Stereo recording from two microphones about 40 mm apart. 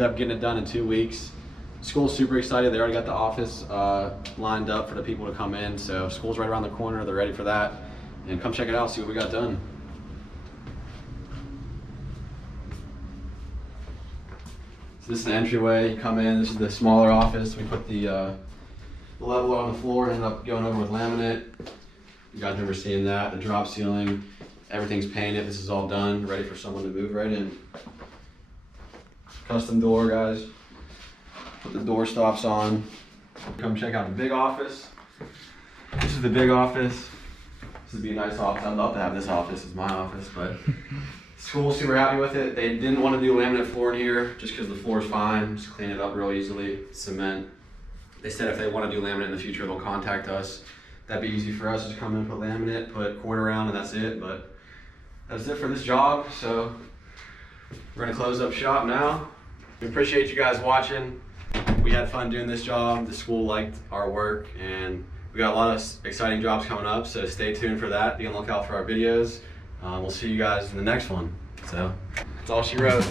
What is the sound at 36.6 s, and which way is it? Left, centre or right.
Speech, left.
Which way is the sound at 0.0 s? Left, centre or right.
Left.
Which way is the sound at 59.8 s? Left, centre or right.
Left.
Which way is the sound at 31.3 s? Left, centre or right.
Left.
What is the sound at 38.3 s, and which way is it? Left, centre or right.
Speech, left.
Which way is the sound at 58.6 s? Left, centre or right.
Left.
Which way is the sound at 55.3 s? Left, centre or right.
Left.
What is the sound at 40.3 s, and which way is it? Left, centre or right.
Speech, left.